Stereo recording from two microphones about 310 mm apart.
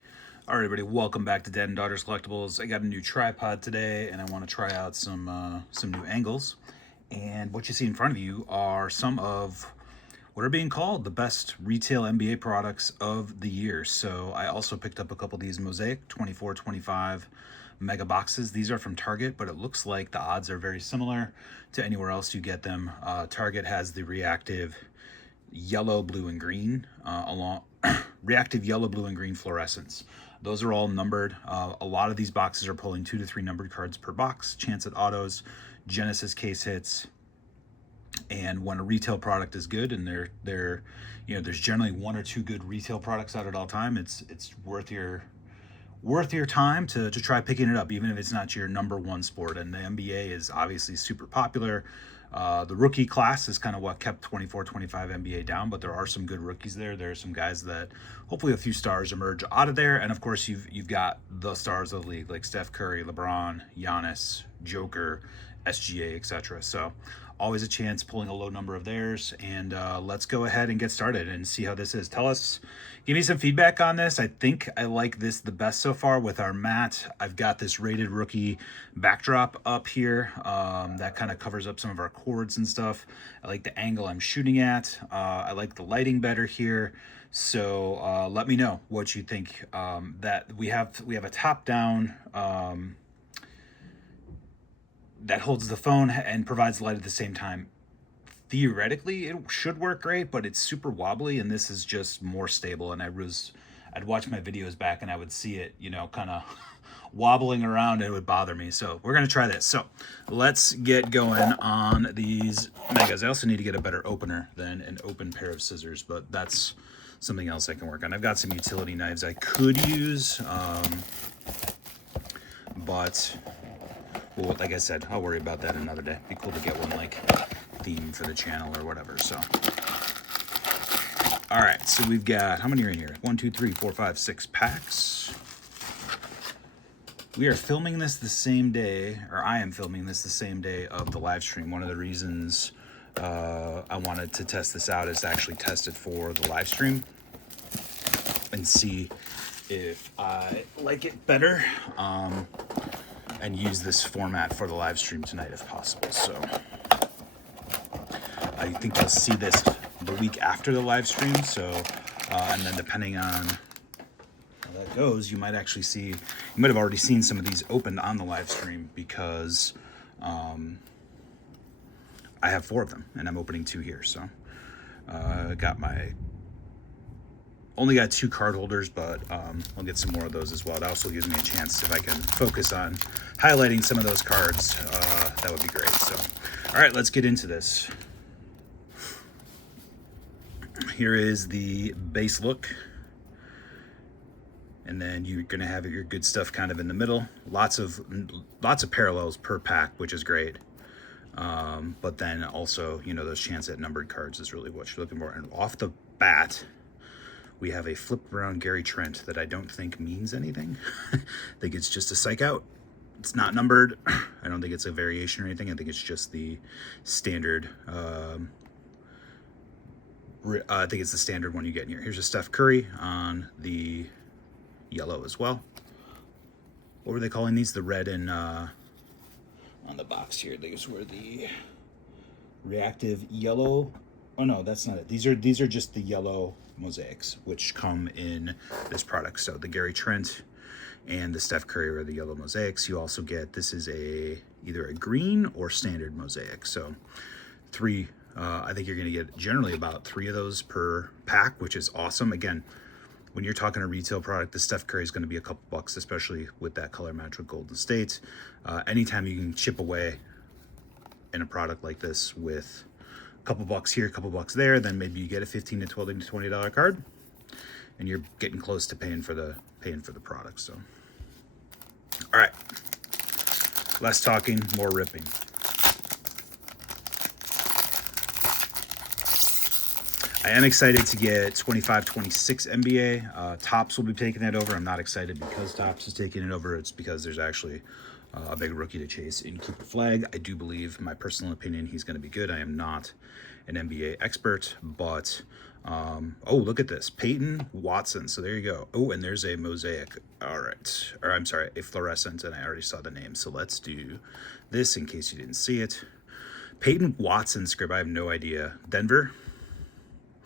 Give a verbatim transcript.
All right, everybody, welcome back to Dad and Daughters Collectibles. I got a new tripod today, and I want to try out some uh, some new angles. And what you see in front of you are some of what are being called the best retail N B A products of the year. So I also picked up a couple of these Mosaic twenty-four twenty-five mega boxes. These are from Target, but it looks like the odds are very similar to anywhere else you get them. Uh, Target has the reactive yellow, blue, and green uh, along reactive yellow, blue, and green fluorescence. Those are all numbered. Uh, a lot of these boxes are pulling two to three numbered cards per box. Chance at autos, Genesis case hits, and when a retail product is good, and they're they're you know there's generally one or two good retail products out at all time, it's it's worth your worth your time to to try picking it up, even if it's not your number one sport. And the N B A is obviously super popular. Uh, the rookie class is kind of what kept twenty-four twenty-five N B A down, but there are some good rookies there. There are some guys that hopefully a few stars emerge out of there. And of course, you've you've got the stars of the league like Steph Curry, LeBron, Giannis, Joker, S G A, et cetera. So always a chance pulling a low number of theirs. And uh, let's go ahead and get started and see how this is. Tell us, give me some feedback on this. I think I like this the best so far with our matte. I've got this rated rookie backdrop up here um, that kind of covers up some of our cords and stuff. I like the angle I'm shooting at. Uh, I like the lighting better here. So uh, let me know what you think. Um, that we have we have a top down um, that holds the phone and provides light at the same time. Theoretically, it should work great, but it's super wobbly, and this is just more stable. And I was, I'd watch my videos back, and I would see it, you know, kind of wobbling around, and it would bother me. So we're gonna try this. So let's get going on these megas. I also need to get a better opener than an open pair of scissors, but that's something else I can work on. I've got some utility knives I could use, um, but well, like I said, I'll worry about that another day. It'd be cool to get one like theme for the channel or whatever. So all right, so we've got, how many are in here? One, two, three, four, five, six packs. We are filming this the same day, or I am filming this the same day of the live stream. One of the reasons uh, I wanted to test this out is to actually test it for the live stream and see if I like it better. Um, and use this format for the live stream tonight if possible. So I think you'll see this the week after the live stream. So, uh, and then depending on how that goes, you might actually see, you might have already seen some of these opened on the live stream because um, I have four of them, and I'm opening two here. So I uh, got my, only got two card holders, but um, I'll get some more of those as well. It also gives me a chance, if I can focus on highlighting some of those cards, uh, that would be great. So, all right, let's get into this. Here is the base look. And then you're going to have your good stuff kind of in the middle. Lots of lots of parallels per pack, which is great. Um, but then also, you know, those chance at numbered cards is really what you're looking for. And off the bat, we have a flipped around Gary Trent that I don't think means anything. I think it's just a psych out. It's not numbered. I don't think it's a variation or anything. I think it's just the standard. Um, uh, I think it's the standard one you get in here. Here's a Steph Curry on the yellow as well. What were they calling these? The red and uh on the box here, these were the reactive yellow. Oh no, that's not it. These are these are just the yellow mosaics, which come in this product. So the Gary Trent and the Steph Curry are the yellow mosaics. You also get, this is a either a green or standard mosaic. So three uh I think you're gonna get generally about three of those per pack, which is awesome. Again, when you're talking a retail product, the Steph Curry is going to be a couple bucks, especially with that color match with Golden State. Uh, anytime you can chip away in a product like this with a couple bucks here, a couple bucks there, then maybe you get a fifteen to twelve to twenty dollar card, and you're getting close to paying for the paying for the product. So, all right, less talking, more ripping. I am excited to get twenty-five twenty-six N B A. Uh, Topps will be taking that over. I'm not excited because Topps is taking it over. It's because there's actually uh, a big rookie to chase in Cooper Flagg. I do believe, my personal opinion, he's going to be good. I am not an N B A expert, but um, oh, look at this. Peyton Watson. So there you go. Oh, and there's a mosaic. All right. Or I'm sorry, a fluorescent, and I already saw the name. So let's do this in case you didn't see it. Peyton Watson script. I have no idea. Denver.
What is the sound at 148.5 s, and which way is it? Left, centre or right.
Speech, centre.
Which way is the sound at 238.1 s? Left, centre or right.
Centre.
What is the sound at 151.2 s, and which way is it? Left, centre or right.
Speech, left.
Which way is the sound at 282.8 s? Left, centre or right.
Centre.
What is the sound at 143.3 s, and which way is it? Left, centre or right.
Speech, centre.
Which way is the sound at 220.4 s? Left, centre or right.
Centre.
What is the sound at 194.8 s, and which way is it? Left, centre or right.
Speech, centre.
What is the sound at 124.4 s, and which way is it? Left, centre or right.
Speech, centre.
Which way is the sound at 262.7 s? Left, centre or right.
Centre.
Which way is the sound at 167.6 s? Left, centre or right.
Centre.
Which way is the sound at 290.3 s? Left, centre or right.
Centre.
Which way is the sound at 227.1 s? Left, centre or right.
Centre.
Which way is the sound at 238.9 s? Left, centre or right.
Centre.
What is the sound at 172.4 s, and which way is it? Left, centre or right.
Speech, centre.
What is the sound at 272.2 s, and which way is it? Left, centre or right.
Typing, centre.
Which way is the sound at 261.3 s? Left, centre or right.
Centre.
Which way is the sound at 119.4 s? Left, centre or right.
Centre.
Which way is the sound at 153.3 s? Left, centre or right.
Centre.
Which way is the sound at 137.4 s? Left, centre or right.
Centre.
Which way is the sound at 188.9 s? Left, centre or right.
Centre.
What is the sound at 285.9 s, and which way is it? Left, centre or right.
Speech, centre.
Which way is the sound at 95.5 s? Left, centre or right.
Centre.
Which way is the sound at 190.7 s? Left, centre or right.
Centre.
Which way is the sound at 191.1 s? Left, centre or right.
Centre.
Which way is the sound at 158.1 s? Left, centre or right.
Centre.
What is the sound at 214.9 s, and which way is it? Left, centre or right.
Speech, centre.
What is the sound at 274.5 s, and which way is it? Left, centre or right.
Speech, centre.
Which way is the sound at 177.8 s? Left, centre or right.
Centre.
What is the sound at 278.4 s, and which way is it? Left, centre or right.
Crumpling, centre.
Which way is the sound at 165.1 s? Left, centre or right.
Left.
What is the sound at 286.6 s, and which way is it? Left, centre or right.
Speech, centre.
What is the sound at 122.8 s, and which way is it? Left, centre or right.
Speech, centre.